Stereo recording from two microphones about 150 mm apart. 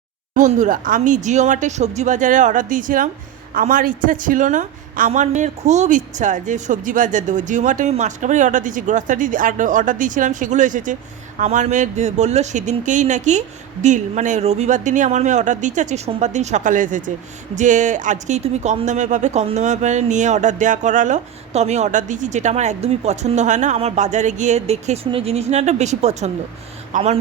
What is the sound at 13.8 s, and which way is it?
Speech, 55° right (ahead or behind).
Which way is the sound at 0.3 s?
55° right (ahead or behind).